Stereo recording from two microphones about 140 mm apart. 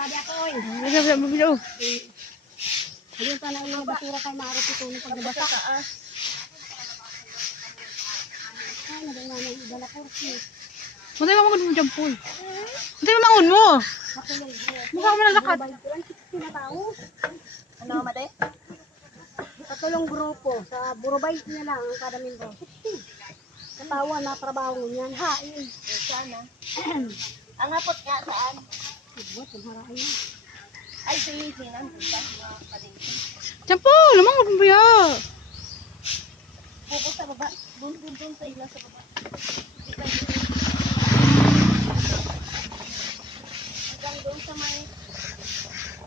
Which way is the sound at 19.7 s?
30° left (ahead or behind).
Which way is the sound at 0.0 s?
50° left (ahead or behind).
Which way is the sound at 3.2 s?
45° right (ahead or behind).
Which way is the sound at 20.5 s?
40° left (ahead or behind).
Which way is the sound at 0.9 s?
25° left (ahead or behind).